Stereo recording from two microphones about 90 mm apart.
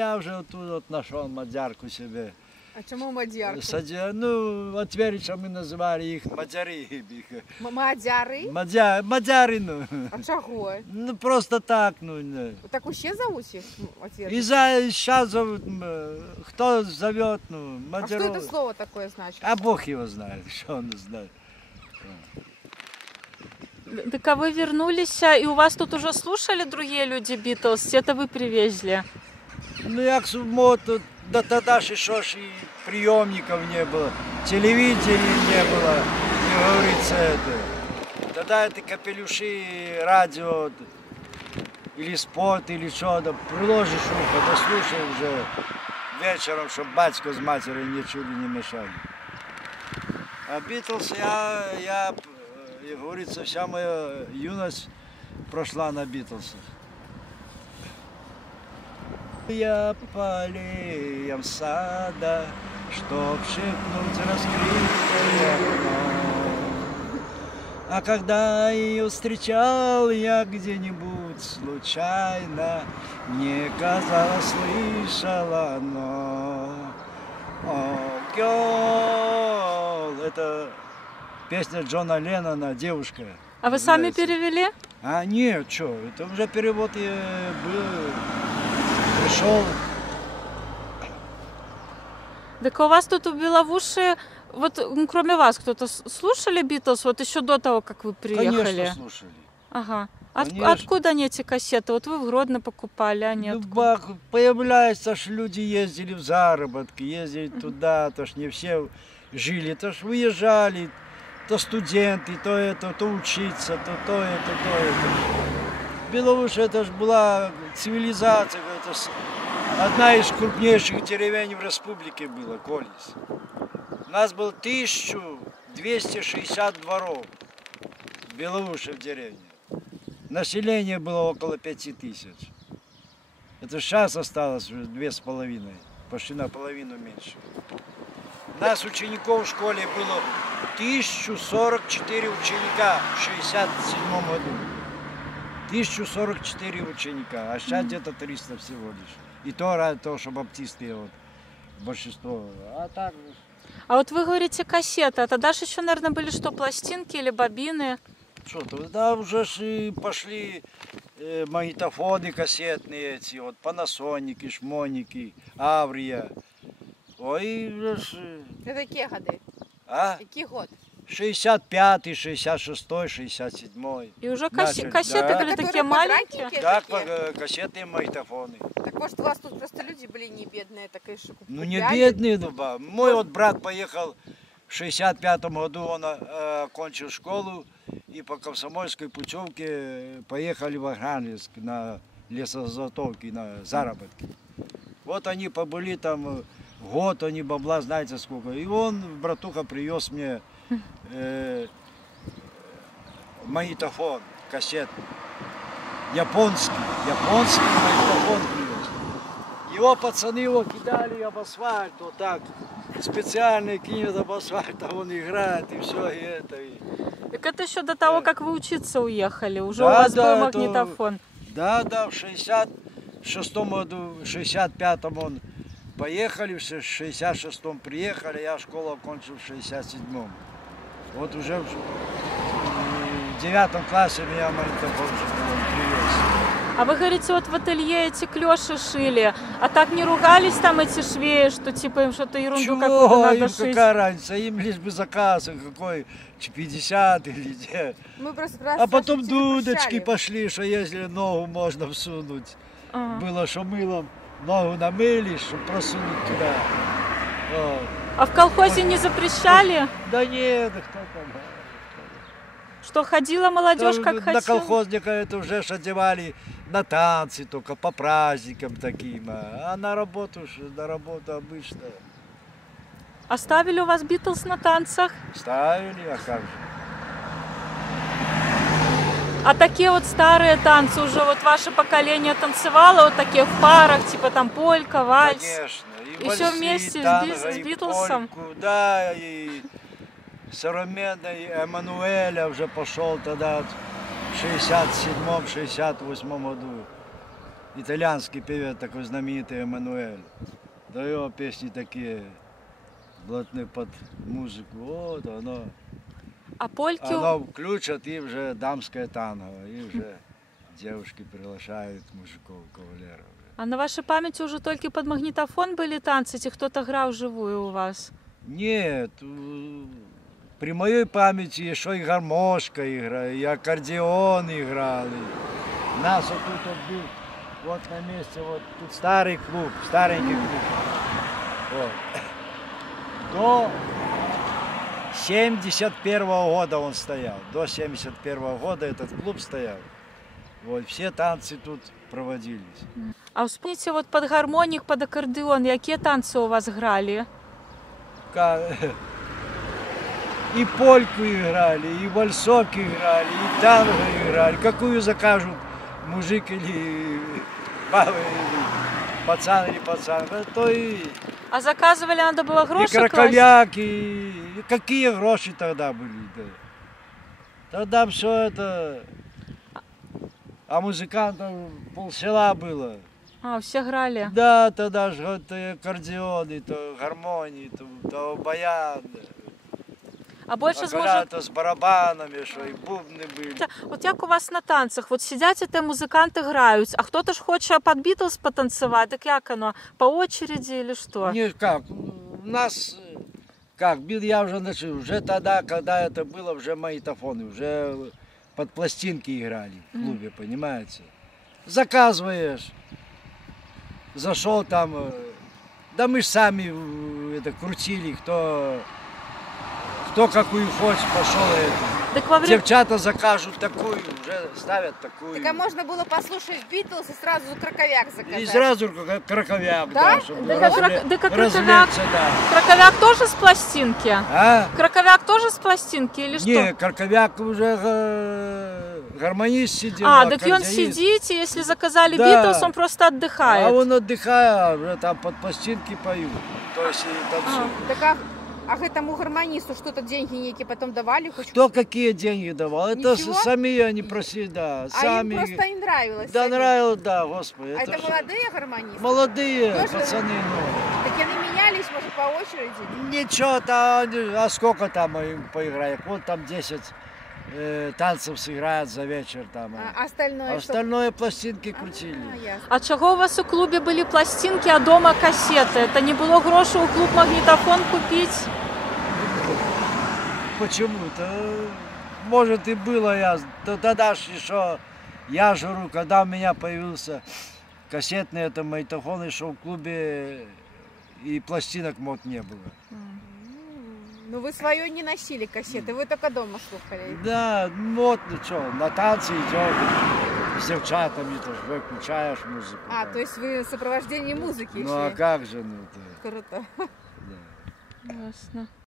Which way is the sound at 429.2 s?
Centre (ahead or behind).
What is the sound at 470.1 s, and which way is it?
Vehicle, 25° left (ahead or behind).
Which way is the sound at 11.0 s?
Centre (ahead or behind).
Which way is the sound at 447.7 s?
40° left (ahead or behind).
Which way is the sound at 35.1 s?
25° left (ahead or behind).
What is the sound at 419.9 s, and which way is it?
Speech, 40° left (ahead or behind).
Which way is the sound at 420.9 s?
5° left (ahead or behind).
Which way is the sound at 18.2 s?
45° left (ahead or behind).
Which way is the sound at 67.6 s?
5° left (ahead or behind).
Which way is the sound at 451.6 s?
40° left (ahead or behind).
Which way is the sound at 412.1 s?
5° left (ahead or behind).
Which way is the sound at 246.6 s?
Centre (ahead or behind).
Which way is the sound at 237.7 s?
Centre (ahead or behind).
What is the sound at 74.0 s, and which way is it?
Speech, 30° left (ahead or behind).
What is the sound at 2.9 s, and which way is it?
Speech, 40° left (ahead or behind).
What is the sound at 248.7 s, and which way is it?
Speech, centre (ahead or behind).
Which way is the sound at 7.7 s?
40° left (ahead or behind).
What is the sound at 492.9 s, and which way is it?
Speech, 40° left (ahead or behind).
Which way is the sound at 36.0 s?
25° left (ahead or behind).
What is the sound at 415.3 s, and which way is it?
Speech, 40° left (ahead or behind).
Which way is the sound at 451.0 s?
40° left (ahead or behind).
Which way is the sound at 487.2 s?
Centre (ahead or behind).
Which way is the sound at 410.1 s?
5° left (ahead or behind).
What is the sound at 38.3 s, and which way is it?
Speech, centre (ahead or behind).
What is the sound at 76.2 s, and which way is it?
Mantra, 5° left (ahead or behind).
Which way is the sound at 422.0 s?
20° left (ahead or behind).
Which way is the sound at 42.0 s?
Centre (ahead or behind).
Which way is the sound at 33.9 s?
20° left (ahead or behind).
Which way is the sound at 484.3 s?
40° left (ahead or behind).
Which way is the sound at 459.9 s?
40° left (ahead or behind).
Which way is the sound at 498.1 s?
5° left (ahead or behind).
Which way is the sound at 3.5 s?
Centre (ahead or behind).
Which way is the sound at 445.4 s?
40° left (ahead or behind).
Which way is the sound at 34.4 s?
5° left (ahead or behind).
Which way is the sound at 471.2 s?
Centre (ahead or behind).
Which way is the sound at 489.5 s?
25° left (ahead or behind).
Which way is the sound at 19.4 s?
Centre (ahead or behind).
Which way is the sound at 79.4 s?
5° left (ahead or behind).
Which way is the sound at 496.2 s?
35° left (ahead or behind).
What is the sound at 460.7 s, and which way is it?
Speech, centre (ahead or behind).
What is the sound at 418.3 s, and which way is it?
Speech, centre (ahead or behind).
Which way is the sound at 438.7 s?
35° left (ahead or behind).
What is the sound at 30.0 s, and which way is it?
Speech, centre (ahead or behind).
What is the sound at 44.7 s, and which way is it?
Speech, 20° left (ahead or behind).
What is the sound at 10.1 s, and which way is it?
Speech, 40° left (ahead or behind).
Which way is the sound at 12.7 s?
40° left (ahead or behind).